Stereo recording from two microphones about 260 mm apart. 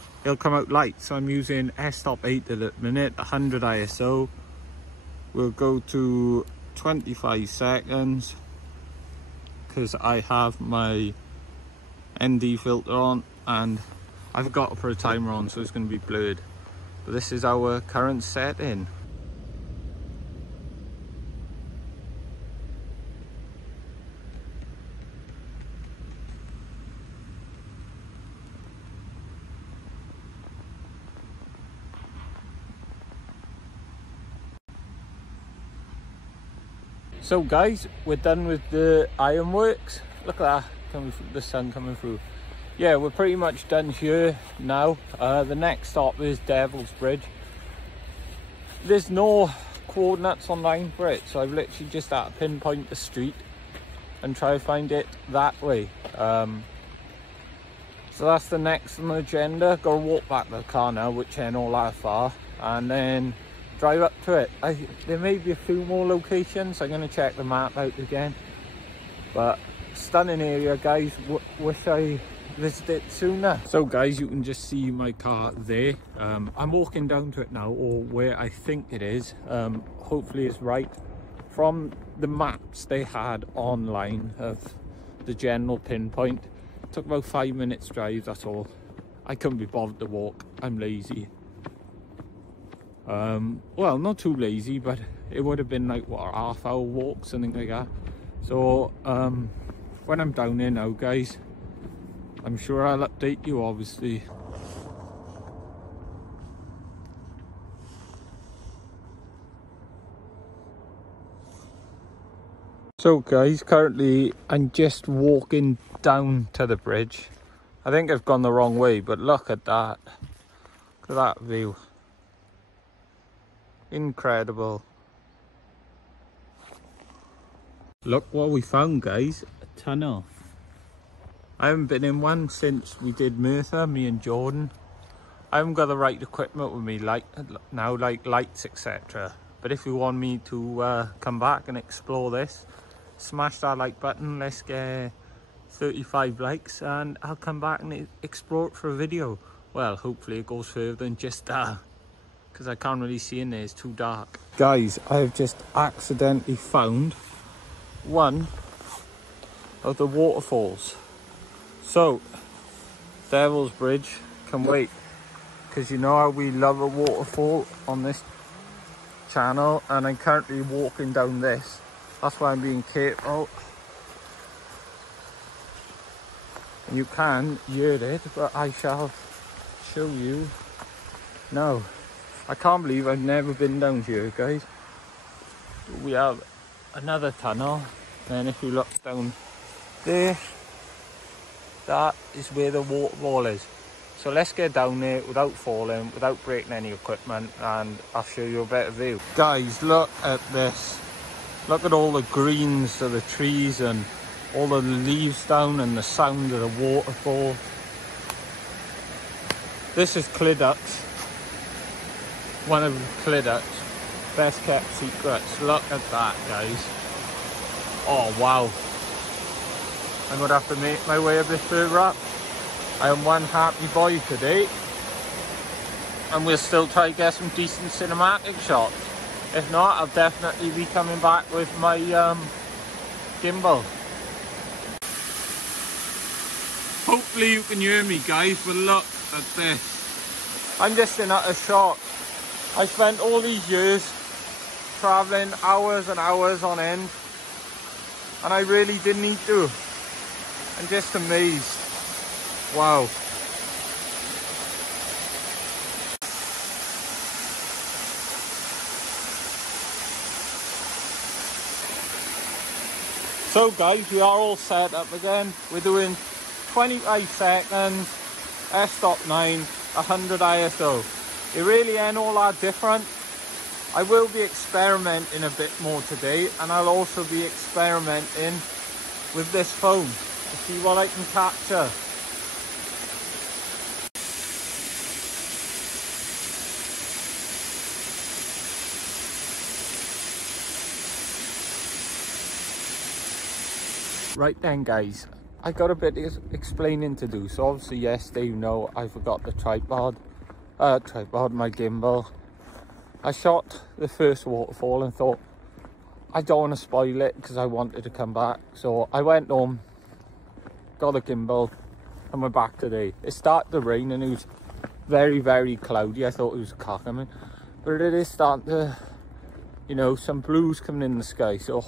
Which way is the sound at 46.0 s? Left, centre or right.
Centre.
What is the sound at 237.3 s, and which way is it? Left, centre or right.
Speech, centre.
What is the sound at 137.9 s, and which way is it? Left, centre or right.
Speech, centre.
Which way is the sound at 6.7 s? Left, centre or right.
Centre.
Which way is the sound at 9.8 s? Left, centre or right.
Centre.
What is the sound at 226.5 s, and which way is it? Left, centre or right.
Speech, centre.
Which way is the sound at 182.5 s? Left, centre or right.
Centre.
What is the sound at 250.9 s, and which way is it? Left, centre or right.
Speech, centre.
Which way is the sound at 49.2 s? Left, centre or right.
Centre.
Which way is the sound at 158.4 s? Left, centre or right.
Right.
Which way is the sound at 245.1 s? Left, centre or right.
Centre.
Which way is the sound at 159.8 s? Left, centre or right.
Centre.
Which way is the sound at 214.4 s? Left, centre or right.
Right.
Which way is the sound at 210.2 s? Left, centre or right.
Centre.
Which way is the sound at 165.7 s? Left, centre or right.
Centre.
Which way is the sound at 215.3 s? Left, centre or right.
Centre.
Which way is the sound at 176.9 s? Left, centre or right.
Centre.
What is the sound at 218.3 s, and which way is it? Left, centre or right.
Speech, centre.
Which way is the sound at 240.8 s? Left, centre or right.
Centre.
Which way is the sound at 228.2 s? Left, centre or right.
Centre.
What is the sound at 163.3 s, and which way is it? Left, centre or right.
Speech, centre.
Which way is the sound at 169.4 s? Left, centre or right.
Centre.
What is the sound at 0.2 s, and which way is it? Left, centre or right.
Speech, centre.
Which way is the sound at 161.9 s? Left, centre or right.
Centre.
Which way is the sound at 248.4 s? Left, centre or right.
Centre.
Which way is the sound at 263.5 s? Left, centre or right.
Right.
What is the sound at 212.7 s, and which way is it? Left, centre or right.
Speech, centre.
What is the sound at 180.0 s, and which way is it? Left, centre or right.
Speech, left.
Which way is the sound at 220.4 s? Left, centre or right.
Centre.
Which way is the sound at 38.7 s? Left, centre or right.
Centre.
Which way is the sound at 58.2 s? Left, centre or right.
Centre.